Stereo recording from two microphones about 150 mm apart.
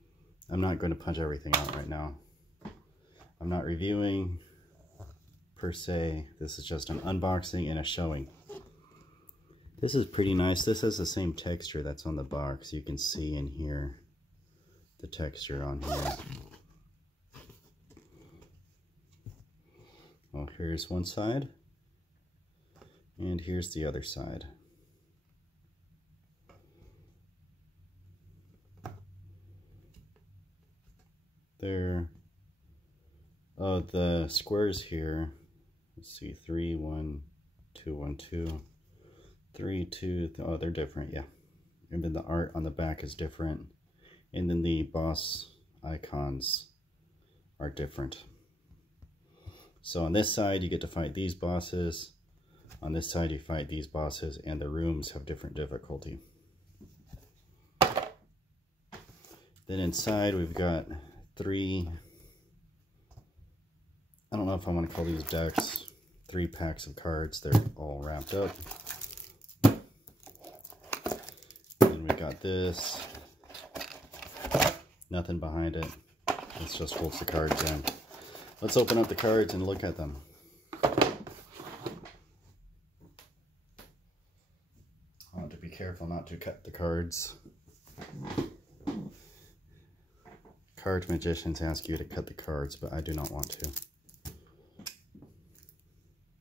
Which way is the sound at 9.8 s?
35° left (ahead or behind).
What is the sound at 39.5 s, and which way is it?
Speech, 40° left (ahead or behind).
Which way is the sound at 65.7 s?
30° left (ahead or behind).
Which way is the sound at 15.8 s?
10° left (ahead or behind).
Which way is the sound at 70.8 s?
10° left (ahead or behind).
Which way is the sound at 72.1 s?
35° left (ahead or behind).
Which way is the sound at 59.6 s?
30° left (ahead or behind).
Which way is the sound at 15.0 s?
30° left (ahead or behind).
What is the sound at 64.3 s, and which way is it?
Speech, 35° left (ahead or behind).